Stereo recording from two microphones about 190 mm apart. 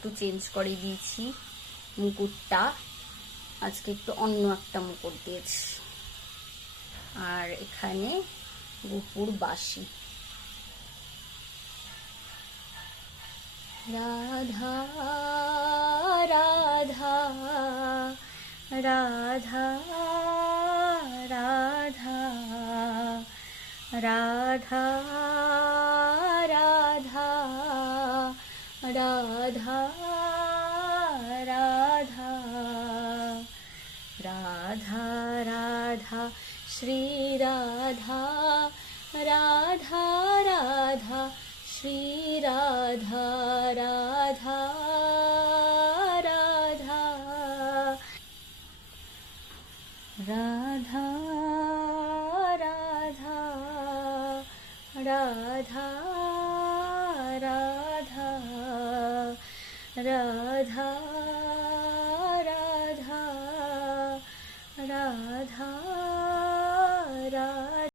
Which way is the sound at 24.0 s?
Centre (ahead or behind).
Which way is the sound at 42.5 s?
20° left (ahead or behind).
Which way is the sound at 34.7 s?
Centre (ahead or behind).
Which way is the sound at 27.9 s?
15° left (ahead or behind).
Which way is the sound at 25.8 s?
15° left (ahead or behind).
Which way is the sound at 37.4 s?
20° left (ahead or behind).